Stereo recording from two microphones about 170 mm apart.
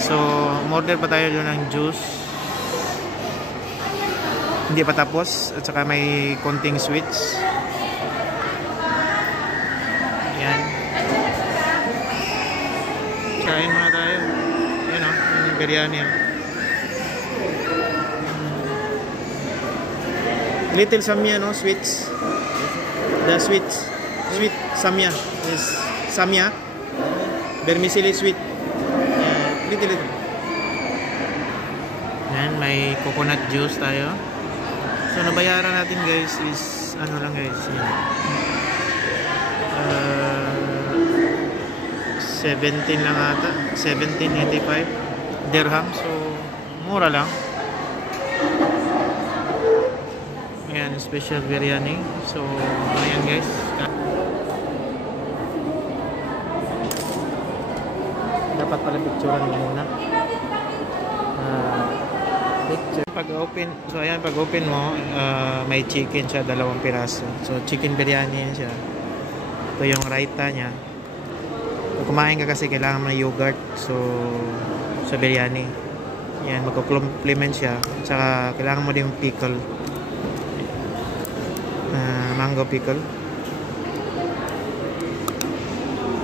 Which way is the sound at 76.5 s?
15° right (ahead or behind).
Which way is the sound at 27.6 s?
30° right (ahead or behind).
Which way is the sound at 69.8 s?
15° right (ahead or behind).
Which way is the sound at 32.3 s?
10° right (ahead or behind).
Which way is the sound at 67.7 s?
25° right (ahead or behind).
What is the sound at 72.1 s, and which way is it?
Speech, 15° right (ahead or behind).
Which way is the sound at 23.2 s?
25° right (ahead or behind).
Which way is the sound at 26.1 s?
25° right (ahead or behind).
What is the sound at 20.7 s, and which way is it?
Speech, 20° right (ahead or behind).